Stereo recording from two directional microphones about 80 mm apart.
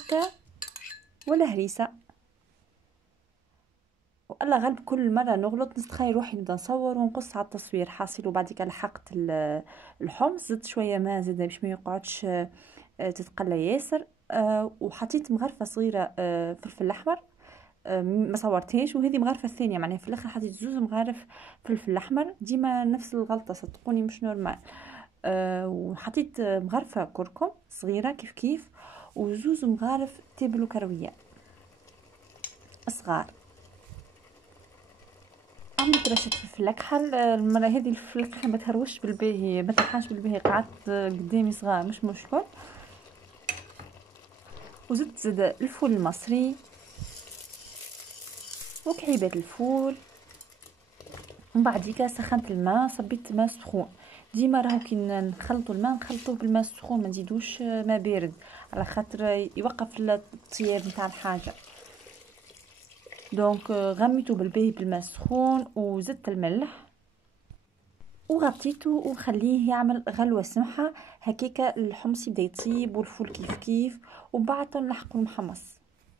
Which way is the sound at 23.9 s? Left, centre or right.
Right.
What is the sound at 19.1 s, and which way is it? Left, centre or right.
A woman's voice, right.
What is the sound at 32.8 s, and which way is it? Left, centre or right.
Speech, right.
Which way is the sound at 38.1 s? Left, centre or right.
Right.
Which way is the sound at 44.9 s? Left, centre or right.
Right.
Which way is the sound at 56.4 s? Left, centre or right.
Centre.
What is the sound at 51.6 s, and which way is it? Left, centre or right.
Dishes, right.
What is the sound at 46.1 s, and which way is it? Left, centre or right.
Speech, right.